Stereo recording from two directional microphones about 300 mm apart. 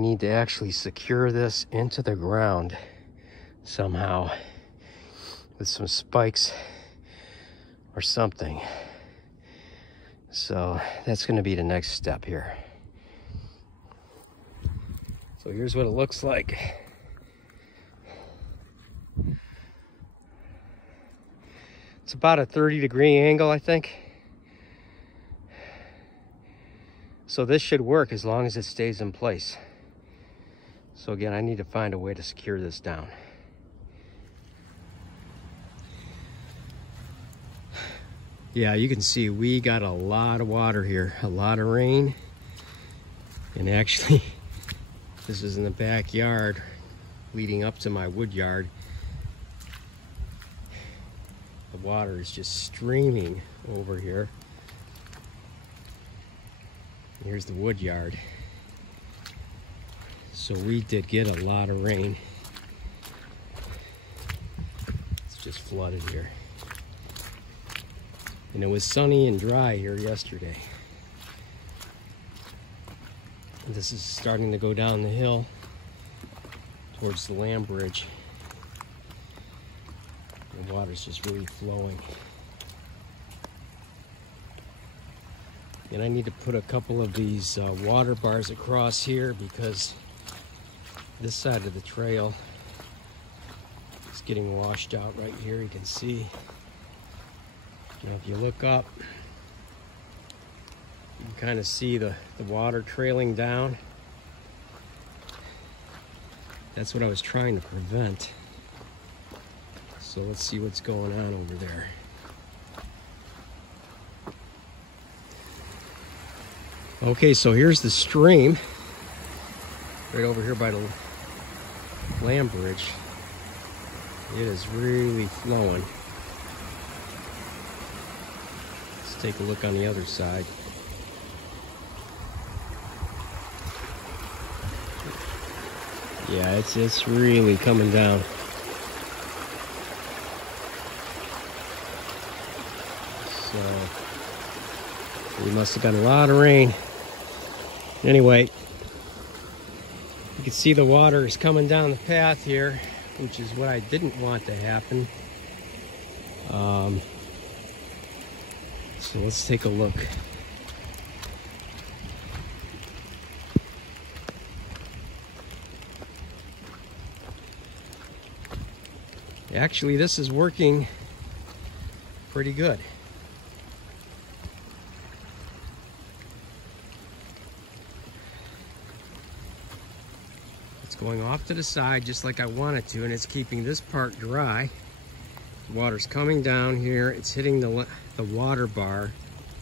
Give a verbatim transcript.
Need to actually secure this into the ground somehow with some spikes or something. So that's going to be the next step here. So here's what it looks like. It's about a thirty degree angle, I think. So this should work as long as it stays in place. So again, I need to find a way to secure this down. Yeah, you can see we got a lot of water here, a lot of rain. And actually, this is in the backyard leading up to my wood yard. The water is just streaming over here. Here's the wood yard. So we did get a lot of rain. It's just flooded here. And it was sunny and dry here yesterday. And this is starting to go down the hill towards the land bridge. The water's just really flowing. And I need to put a couple of these uh, water bars across here because this side of the trail is getting washed out right here. You can see. Now if you look up, you can kind of see the, the water trailing down. That's what I was trying to prevent. So let's see what's going on over there. Okay, so here's the stream right over here by the land bridge. It is really flowing. Let's take a look on the other side. Yeah, it's it's really coming down. So we must have got a lot of rain. Anyway, you can see the water is coming down the path here, which is what I didn't want to happen. Um, so let's take a look. Actually, this is working pretty good. Going off to the side just like I want it to, and it's keeping this part dry. The water's coming down here, it's hitting the, the water bar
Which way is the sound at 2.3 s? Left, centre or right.
Centre.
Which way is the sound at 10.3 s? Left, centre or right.
Centre.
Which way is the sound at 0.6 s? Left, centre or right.
Centre.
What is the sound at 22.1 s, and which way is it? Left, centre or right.
Speech, centre.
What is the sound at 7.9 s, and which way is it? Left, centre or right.
Speech, centre.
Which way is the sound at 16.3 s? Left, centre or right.
Left.